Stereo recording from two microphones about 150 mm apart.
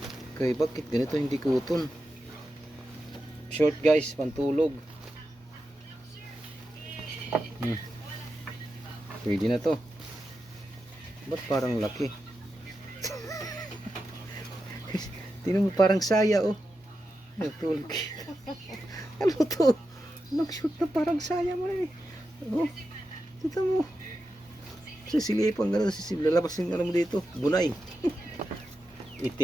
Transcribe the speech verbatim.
Okay, bakit ganito hindi kuton? Short guys, pantulog. Hmm. Pwede na to. Ba't parang laki? Tingnan mo, parang saya oh. Natulog. Ano to? Nag-shoot na parang saya mo na eh. Oh, kita mo. Sisilipan ka na, lalabas yung alam mo dito. Bunay.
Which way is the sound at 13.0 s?
25° left (ahead or behind).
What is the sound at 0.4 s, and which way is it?
Speech, centre (ahead or behind).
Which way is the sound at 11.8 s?
20° left (ahead or behind).